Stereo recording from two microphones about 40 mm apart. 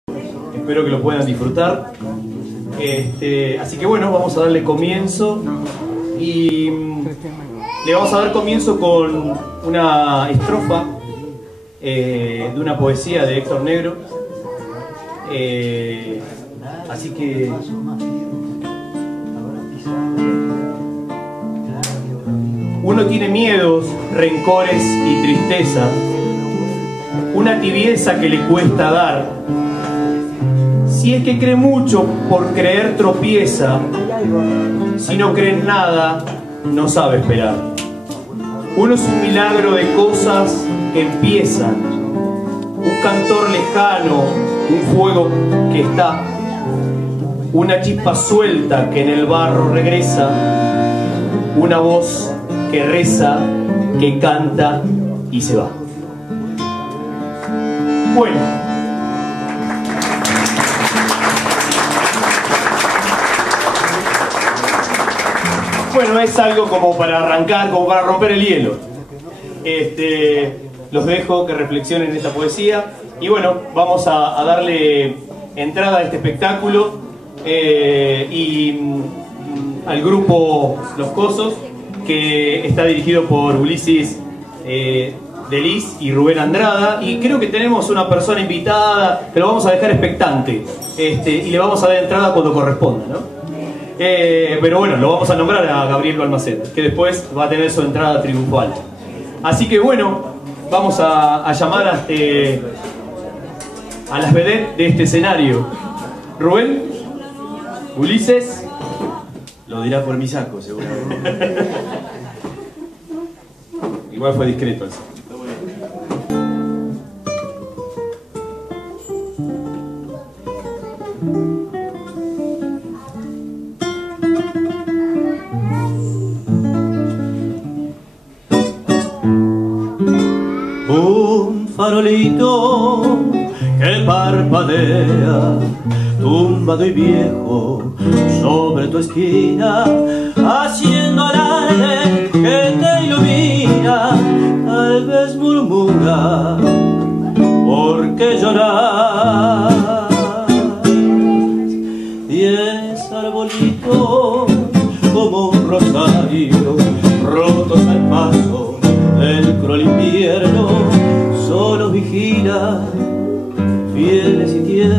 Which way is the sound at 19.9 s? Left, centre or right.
Centre.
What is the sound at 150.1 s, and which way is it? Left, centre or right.
Music, centre.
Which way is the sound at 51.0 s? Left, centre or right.
Centre.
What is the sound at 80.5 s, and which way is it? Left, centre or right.
A man's voice, centre.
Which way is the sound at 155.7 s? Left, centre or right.
Centre.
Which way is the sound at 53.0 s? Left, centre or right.
Right.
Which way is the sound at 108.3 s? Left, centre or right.
Centre.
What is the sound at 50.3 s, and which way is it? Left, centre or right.
Music, centre.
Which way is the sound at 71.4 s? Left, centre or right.
Centre.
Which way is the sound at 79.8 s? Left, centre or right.
Centre.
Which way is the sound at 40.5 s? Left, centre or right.
Centre.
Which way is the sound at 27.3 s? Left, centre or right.
Centre.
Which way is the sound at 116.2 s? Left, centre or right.
Centre.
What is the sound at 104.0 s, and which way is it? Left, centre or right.
A man's voice, centre.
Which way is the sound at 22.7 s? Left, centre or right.
Centre.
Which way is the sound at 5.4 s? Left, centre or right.
Centre.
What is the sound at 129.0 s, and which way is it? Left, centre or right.
Music, centre.